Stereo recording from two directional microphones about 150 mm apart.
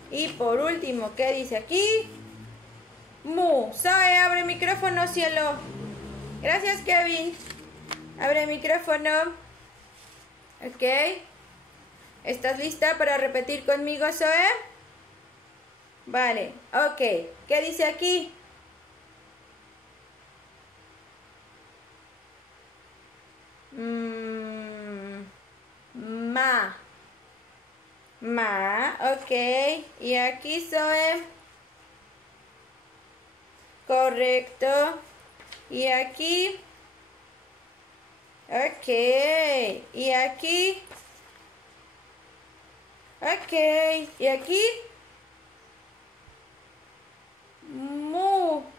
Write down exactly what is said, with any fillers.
Y por último, ¿qué dice aquí? Mu. Zoe, abre micrófono, cielo. Gracias, Kevin. Abre micrófono. Ok. ¿Estás lista para repetir conmigo, Zoe? Vale, ok. ¿Qué dice aquí? Mm, ma. Ma, ok. Y aquí, Zoe. Correcto. Y aquí. Ok. Y aquí. Ok. Y aquí. Mu.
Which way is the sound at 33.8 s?
15° left (ahead or behind).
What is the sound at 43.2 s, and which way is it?
A woman's voice, 15° left (ahead or behind).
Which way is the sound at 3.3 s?
15° left (ahead or behind).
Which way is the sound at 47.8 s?
20° left (ahead or behind).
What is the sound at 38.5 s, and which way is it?
A woman's voice, 15° left (ahead or behind).